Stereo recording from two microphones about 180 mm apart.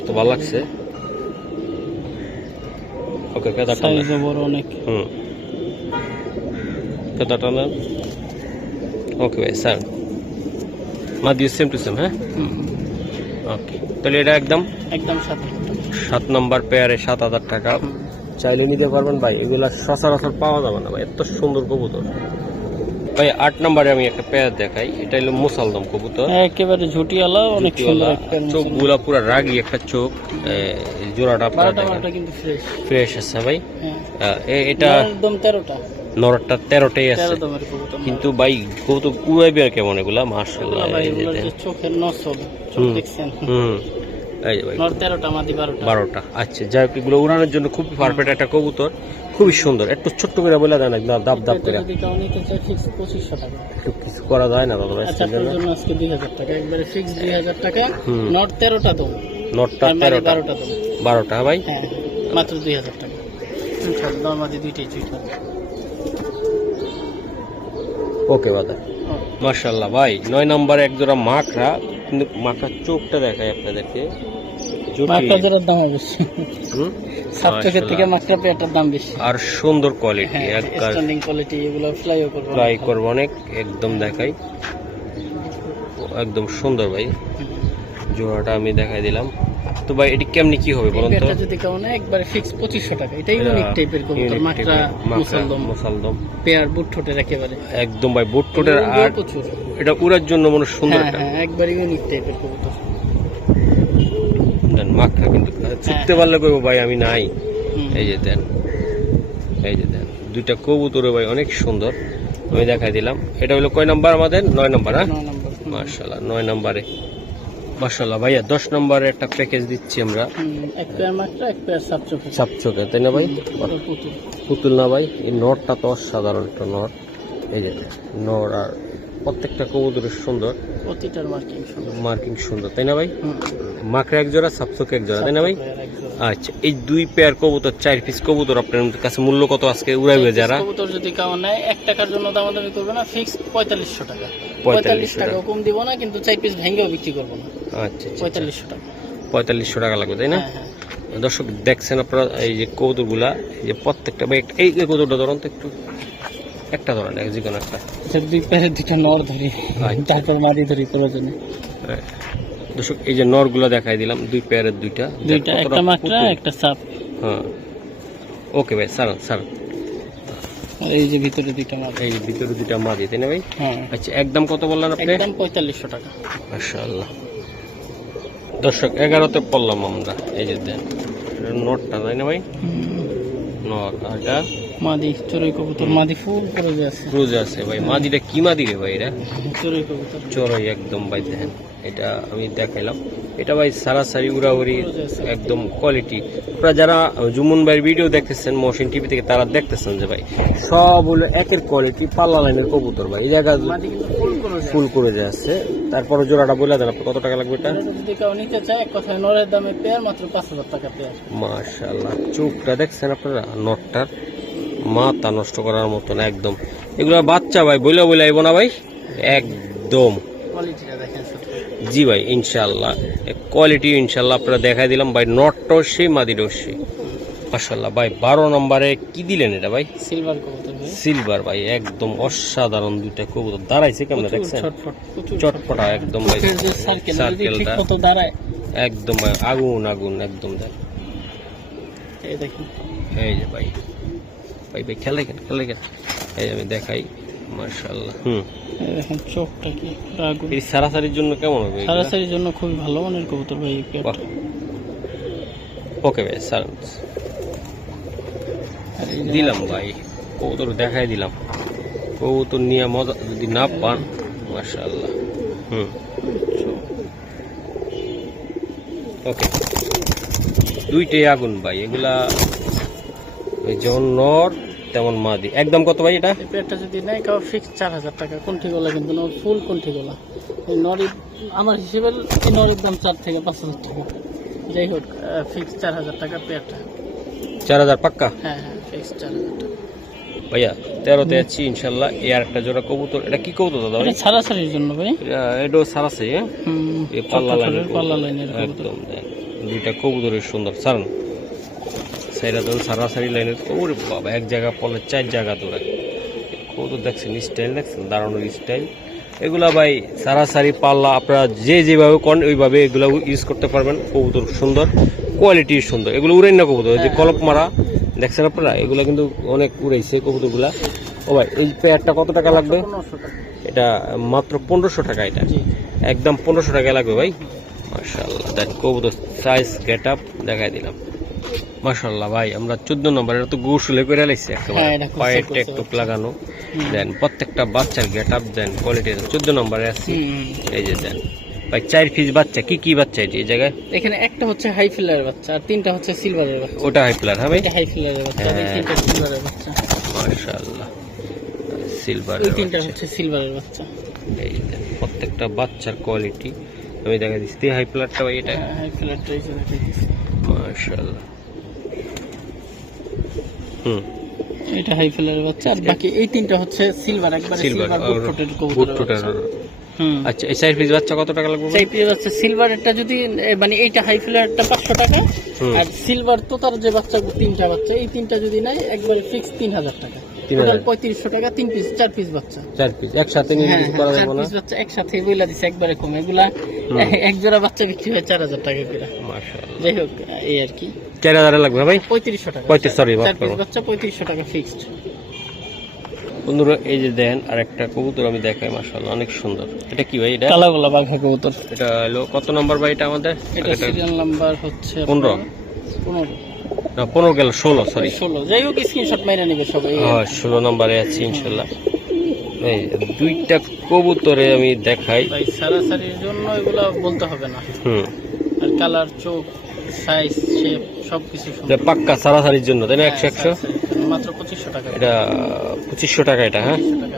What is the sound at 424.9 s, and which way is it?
Speech, 10° right (ahead or behind).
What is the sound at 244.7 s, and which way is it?
Speech, 5° left (ahead or behind).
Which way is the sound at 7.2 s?
5° left (ahead or behind).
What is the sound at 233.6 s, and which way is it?
Speech, 15° left (ahead or behind).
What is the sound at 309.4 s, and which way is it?
A man's voice, 5° right (ahead or behind).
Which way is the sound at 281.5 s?
35° right (ahead or behind).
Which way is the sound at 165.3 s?
35° right (ahead or behind).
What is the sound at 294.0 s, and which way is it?
Speech, 40° right (ahead or behind).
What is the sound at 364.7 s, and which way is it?
Speech, 55° right (ahead or behind).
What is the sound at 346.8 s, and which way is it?
Speech, centre (ahead or behind).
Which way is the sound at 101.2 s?
55° right (ahead or behind).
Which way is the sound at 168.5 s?
10° left (ahead or behind).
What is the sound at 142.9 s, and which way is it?
Speech, 40° right (ahead or behind).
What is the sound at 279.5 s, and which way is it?
Speech, 25° right (ahead or behind).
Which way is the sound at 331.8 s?
Centre (ahead or behind).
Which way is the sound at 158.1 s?
70° right (ahead or behind).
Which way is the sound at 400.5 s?
40° right (ahead or behind).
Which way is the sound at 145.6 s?
55° right (ahead or behind).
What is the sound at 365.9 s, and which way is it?
Speech, 65° right (ahead or behind).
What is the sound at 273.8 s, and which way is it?
Speech, 10° left (ahead or behind).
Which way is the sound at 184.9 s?
25° right (ahead or behind).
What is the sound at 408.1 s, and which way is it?
Speech, 45° right (ahead or behind).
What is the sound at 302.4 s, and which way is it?
Speech, 5° left (ahead or behind).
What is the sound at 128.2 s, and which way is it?
A man's voice, 15° left (ahead or behind).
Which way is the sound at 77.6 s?
65° right (ahead or behind).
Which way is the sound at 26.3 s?
35° right (ahead or behind).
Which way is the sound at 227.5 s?
Centre (ahead or behind).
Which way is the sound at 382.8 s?
20° left (ahead or behind).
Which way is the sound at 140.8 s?
30° right (ahead or behind).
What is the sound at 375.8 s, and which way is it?
Speech, 40° right (ahead or behind).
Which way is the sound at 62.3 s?
45° right (ahead or behind).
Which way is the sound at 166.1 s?
40° right (ahead or behind).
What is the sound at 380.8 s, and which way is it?
Speech, 55° right (ahead or behind).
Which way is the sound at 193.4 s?
15° left (ahead or behind).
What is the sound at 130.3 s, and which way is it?
A man's voice, 15° left (ahead or behind).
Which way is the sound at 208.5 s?
30° right (ahead or behind).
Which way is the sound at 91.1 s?
50° right (ahead or behind).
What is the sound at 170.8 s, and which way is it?
Speech, 55° right (ahead or behind).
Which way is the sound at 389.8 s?
25° right (ahead or behind).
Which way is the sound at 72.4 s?
15° left (ahead or behind).